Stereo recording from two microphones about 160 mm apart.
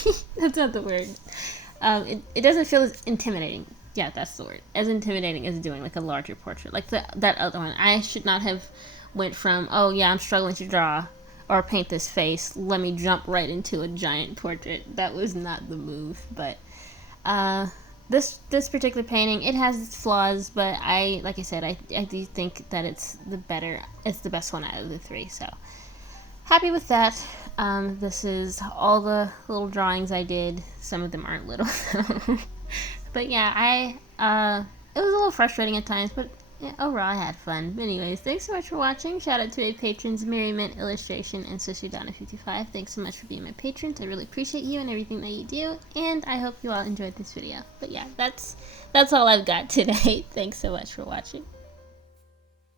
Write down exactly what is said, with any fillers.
That's not the word. Um, it, it doesn't feel as intimidating. Yeah, that's the word. As intimidating as doing like a larger portrait. Like the, that other one. I should not have went from, oh yeah, I'm struggling to draw or paint this face. Let me jump right into a giant portrait. That was not the move. But uh, this this particular painting, it has its flaws, but I, like I said, I, I do think that it's the better, it's the best one out of the three. So happy with that. Um, this is all the little drawings I did. Some of them aren't little, so. But yeah, I, uh, it was a little frustrating at times, but yeah, overall I had fun. But anyways, thanks so much for watching. Shout out to my patrons, Merriment Illustration and Sister Donna fifty-five. Thanks so much for being my patrons. I really appreciate you and everything that you do, and I hope you all enjoyed this video. But yeah, that's, that's all I've got today. Thanks so much for watching.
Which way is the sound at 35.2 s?
20° right (ahead or behind).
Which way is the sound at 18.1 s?
15° right (ahead or behind).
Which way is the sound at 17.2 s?
15° right (ahead or behind).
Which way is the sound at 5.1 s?
10° right (ahead or behind).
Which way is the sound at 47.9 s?
40° right (ahead or behind).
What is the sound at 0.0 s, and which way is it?
Speech, 25° right (ahead or behind).